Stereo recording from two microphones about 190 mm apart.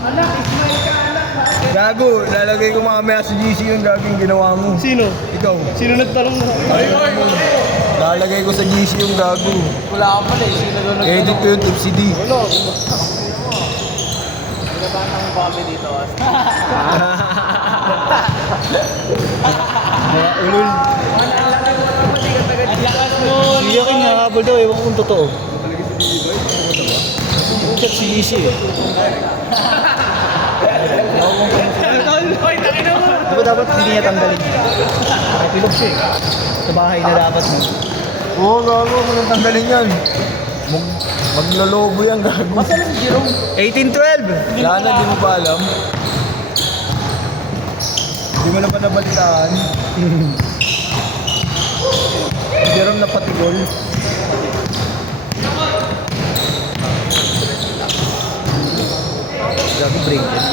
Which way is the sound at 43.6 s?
60° left (ahead or behind).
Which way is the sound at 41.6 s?
25° left (ahead or behind).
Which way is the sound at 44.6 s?
25° left (ahead or behind).